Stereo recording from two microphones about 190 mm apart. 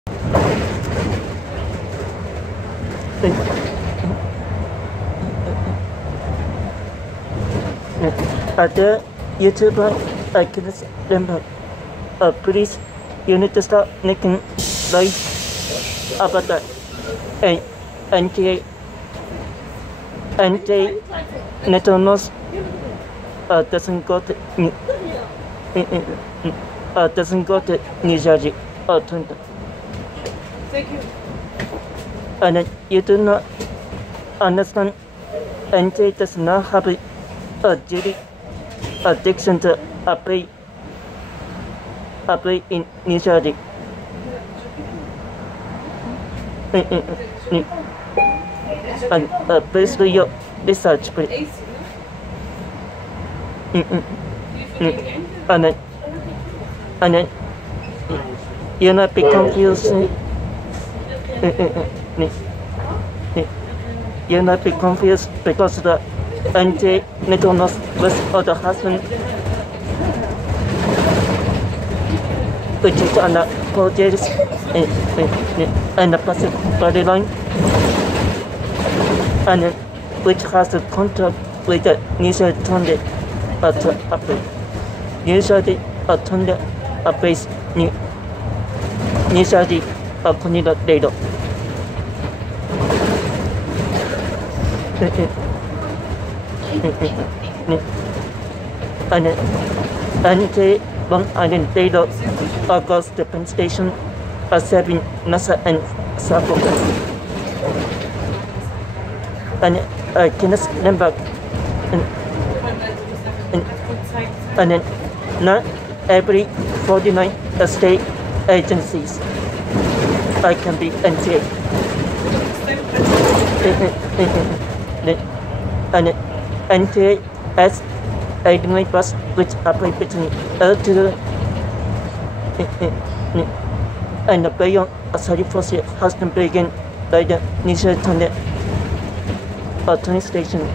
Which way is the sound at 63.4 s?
10° left (ahead or behind).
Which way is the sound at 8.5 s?
20° left (ahead or behind).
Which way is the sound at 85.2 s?
Centre (ahead or behind).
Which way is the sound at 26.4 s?
5° right (ahead or behind).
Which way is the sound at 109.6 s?
5° left (ahead or behind).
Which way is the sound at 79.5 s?
5° left (ahead or behind).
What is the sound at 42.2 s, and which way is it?
Speech, 10° left (ahead or behind).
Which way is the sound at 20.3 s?
10° left (ahead or behind).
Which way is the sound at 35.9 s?
10° left (ahead or behind).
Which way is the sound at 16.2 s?
Centre (ahead or behind).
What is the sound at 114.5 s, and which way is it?
Speech, centre (ahead or behind).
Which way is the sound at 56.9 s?
5° left (ahead or behind).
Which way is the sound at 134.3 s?
Centre (ahead or behind).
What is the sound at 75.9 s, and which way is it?
Speech, centre (ahead or behind).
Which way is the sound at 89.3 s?
Centre (ahead or behind).